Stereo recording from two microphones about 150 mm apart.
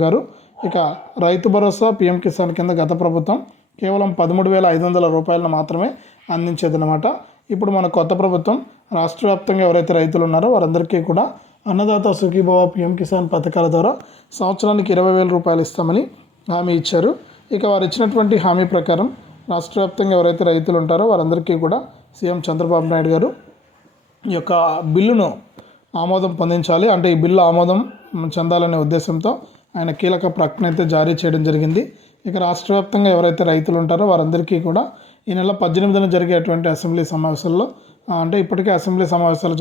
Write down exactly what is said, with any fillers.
గారు. ఇక రైతు భరోసా పీఎం కిసాన్ కింద గత ప్రభుత్వం కేవలం పదమూడు వేల ఐదు వందల రూపాయలను మాత్రమే అందించేదన్నమాట. ఇప్పుడు మన కొత్త ప్రభుత్వం రాష్ట్ర వ్యాప్తంగా ఎవరైతే రైతులు ఉన్నారో వారందరికీ కూడా అన్నదాత సుఖీభవ పీఎం కిసాన్ పథకాల ద్వారా సంవత్సరానికి ఇరవై వేల రూపాయలు ఇస్తామని హామీ ఇచ్చారు. ఇక వారు ఇచ్చినటువంటి హామీ ప్రకారం రాష్ట్ర వ్యాప్తంగా ఎవరైతే రైతులు ఉంటారో వారందరికీ కూడా సీఎం చంద్రబాబు నాయుడు గారు ఈ యొక్క బిల్లును ఆమోదం పొందించాలి. అంటే ఈ బిల్లు ఆమోదం చెందాలనే ఉద్దేశంతో ఆయన కీలక ప్రకటన అయితే జారీ చేయడం జరిగింది. ఇక రాష్ట్ర వ్యాప్తంగా ఎవరైతే రైతులు ఉంటారో వారందరికీ కూడా ఈ నెల పద్దెనిమిదిన జరిగేటువంటి అసెంబ్లీ సమావేశాల్లో అంటే ఇప్పటికే అసెంబ్లీ సమావేశాలు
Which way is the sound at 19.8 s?
40° left (ahead or behind).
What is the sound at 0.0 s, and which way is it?
Speech, 40° left (ahead or behind).